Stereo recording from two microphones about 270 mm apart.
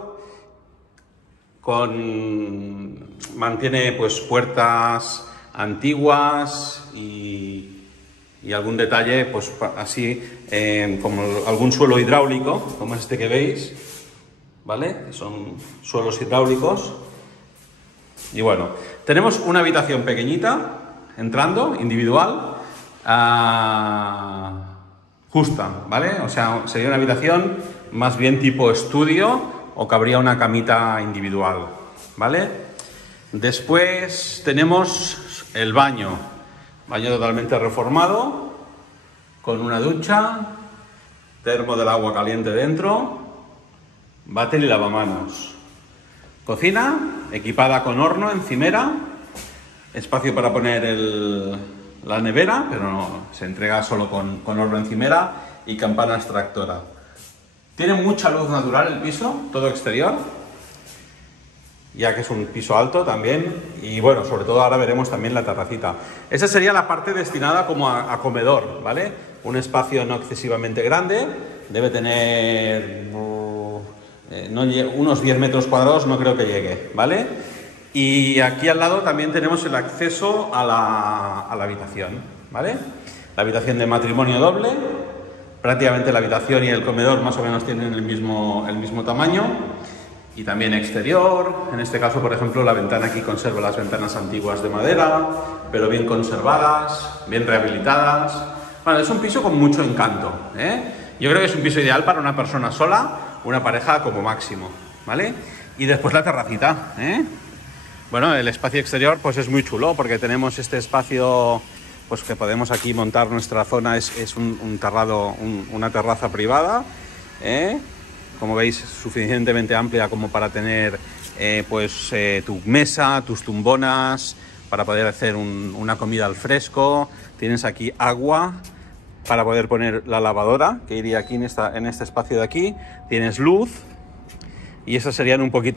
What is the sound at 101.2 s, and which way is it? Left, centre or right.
A man's voice, centre.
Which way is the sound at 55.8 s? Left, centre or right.
Centre.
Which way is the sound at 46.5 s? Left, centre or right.
Centre.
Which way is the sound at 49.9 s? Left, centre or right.
Centre.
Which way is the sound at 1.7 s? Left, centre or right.
Centre.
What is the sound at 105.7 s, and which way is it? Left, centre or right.
Speech, centre.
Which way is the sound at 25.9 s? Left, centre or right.
Centre.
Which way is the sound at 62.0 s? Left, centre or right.
Centre.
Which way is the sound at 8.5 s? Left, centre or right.
Centre.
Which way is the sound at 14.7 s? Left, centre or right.
Centre.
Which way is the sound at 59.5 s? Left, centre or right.
Centre.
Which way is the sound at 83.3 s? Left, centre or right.
Centre.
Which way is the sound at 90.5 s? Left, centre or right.
Centre.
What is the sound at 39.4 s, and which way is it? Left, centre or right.
A man's voice, centre.